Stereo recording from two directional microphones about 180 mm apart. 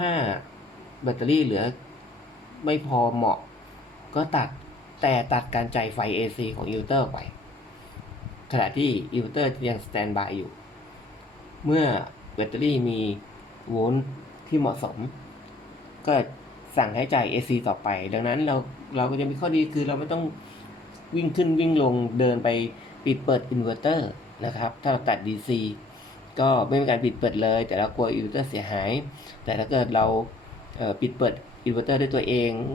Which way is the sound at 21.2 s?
30° left (ahead or behind).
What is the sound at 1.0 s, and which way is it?
Speech, 30° left (ahead or behind).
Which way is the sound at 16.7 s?
30° left (ahead or behind).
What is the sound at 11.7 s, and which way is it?
Speech, 30° left (ahead or behind).